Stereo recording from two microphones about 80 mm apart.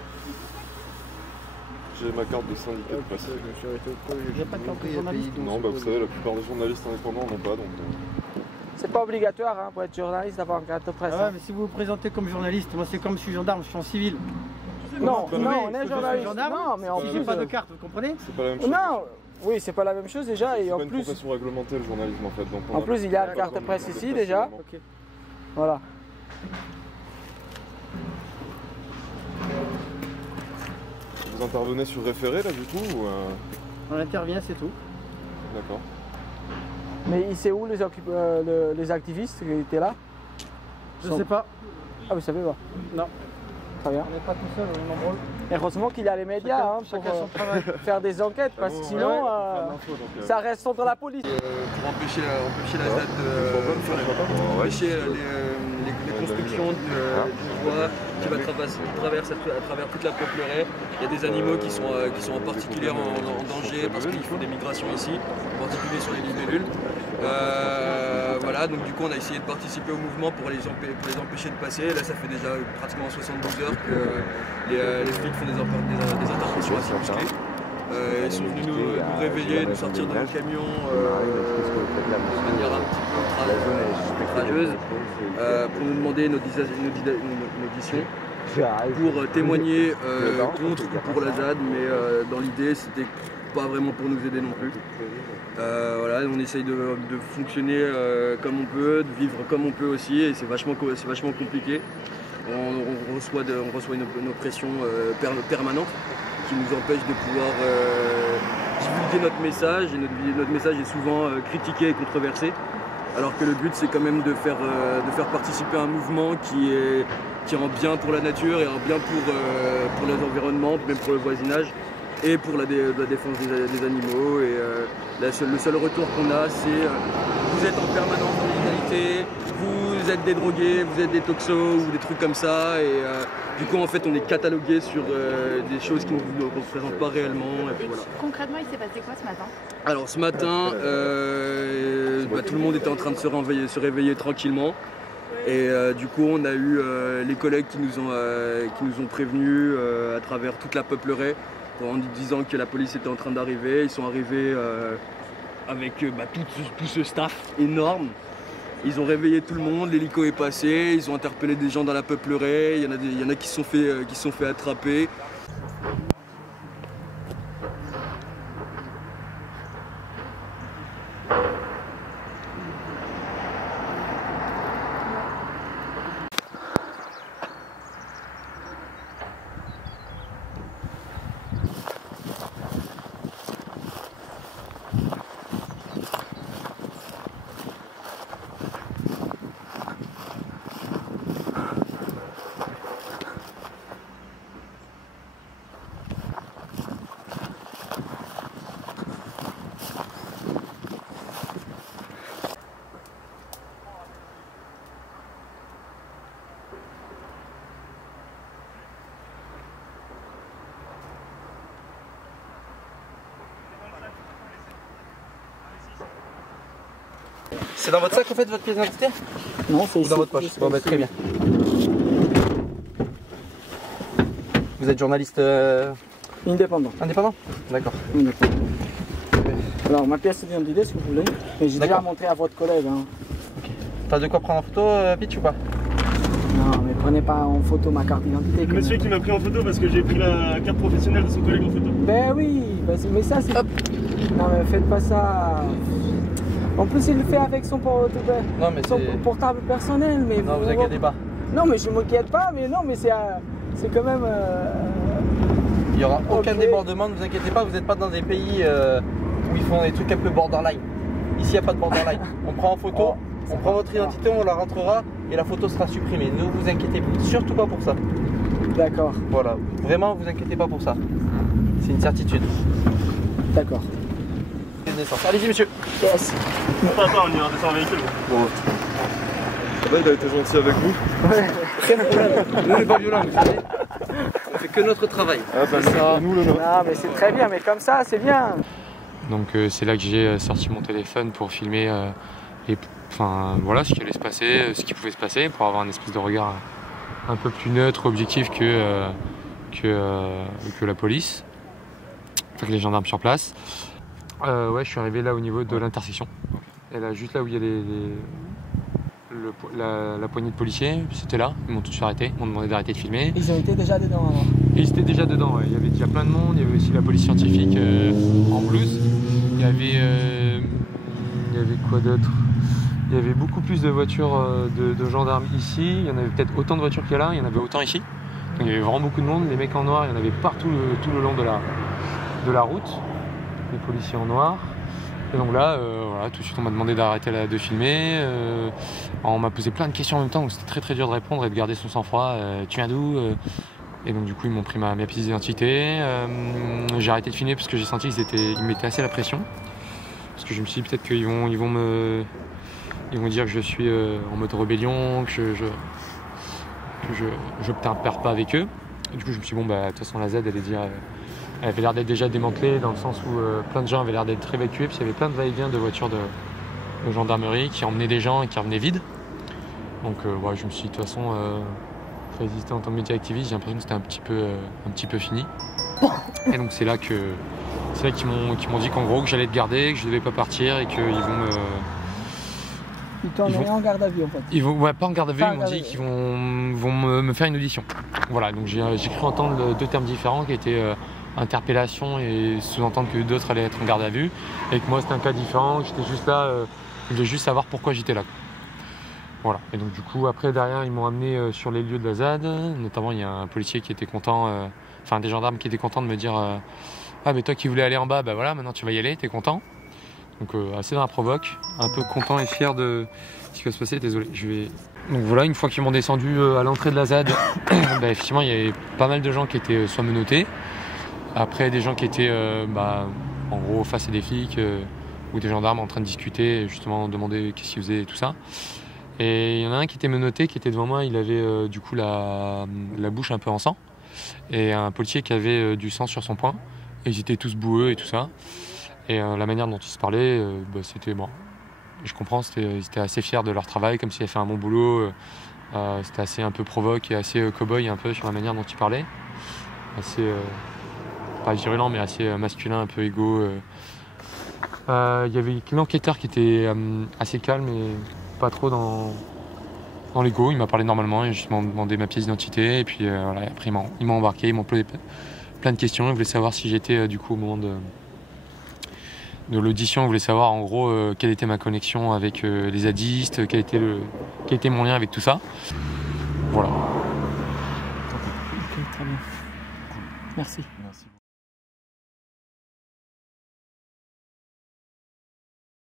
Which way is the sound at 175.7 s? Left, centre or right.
Right.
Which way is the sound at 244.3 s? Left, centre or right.
Left.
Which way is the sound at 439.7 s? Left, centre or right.
Centre.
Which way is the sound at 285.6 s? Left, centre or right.
Left.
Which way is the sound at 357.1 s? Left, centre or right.
Centre.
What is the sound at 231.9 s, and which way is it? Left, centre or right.
Speech, left.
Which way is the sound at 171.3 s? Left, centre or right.
Right.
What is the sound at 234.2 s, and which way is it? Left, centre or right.
Speech, centre.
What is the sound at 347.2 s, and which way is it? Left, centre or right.
Speech, centre.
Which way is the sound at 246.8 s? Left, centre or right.
Left.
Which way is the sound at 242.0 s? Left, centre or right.
Left.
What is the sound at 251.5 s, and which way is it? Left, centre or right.
Speech, left.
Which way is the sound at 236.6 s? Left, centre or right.
Left.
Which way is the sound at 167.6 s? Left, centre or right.
Right.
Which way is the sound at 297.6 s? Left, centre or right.
Centre.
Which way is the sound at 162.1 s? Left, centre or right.
Centre.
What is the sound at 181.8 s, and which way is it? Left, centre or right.
Walk, centre.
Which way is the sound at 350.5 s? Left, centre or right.
Centre.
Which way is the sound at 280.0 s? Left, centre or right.
Left.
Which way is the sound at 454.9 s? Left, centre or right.
Centre.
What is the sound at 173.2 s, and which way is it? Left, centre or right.
Vehicle, left.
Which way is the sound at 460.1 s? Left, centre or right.
Centre.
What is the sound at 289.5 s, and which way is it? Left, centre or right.
Speech, centre.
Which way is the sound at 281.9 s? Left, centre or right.
Left.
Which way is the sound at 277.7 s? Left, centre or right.
Centre.